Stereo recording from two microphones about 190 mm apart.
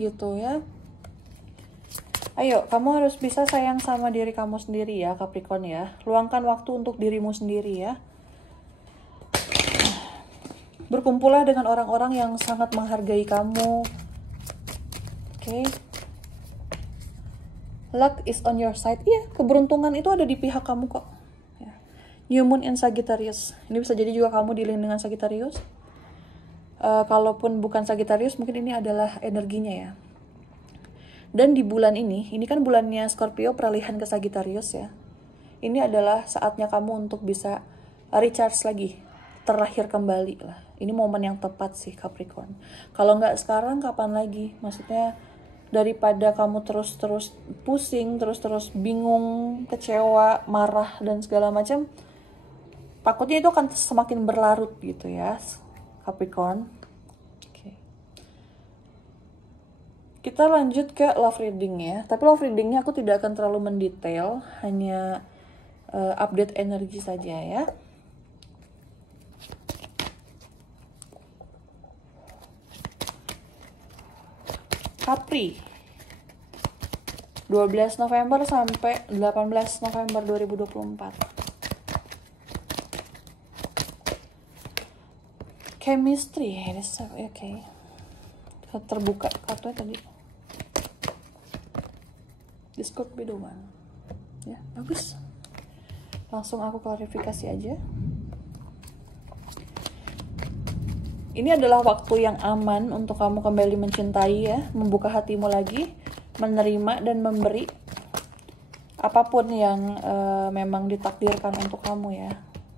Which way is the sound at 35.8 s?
30° right (ahead or behind).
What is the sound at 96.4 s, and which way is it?
Speech, 35° right (ahead or behind).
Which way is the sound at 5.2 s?
40° right (ahead or behind).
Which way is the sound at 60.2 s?
30° right (ahead or behind).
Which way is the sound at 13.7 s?
50° right (ahead or behind).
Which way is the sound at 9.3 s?
30° right (ahead or behind).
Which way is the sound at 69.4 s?
50° right (ahead or behind).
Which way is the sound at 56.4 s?
10° right (ahead or behind).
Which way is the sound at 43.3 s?
30° right (ahead or behind).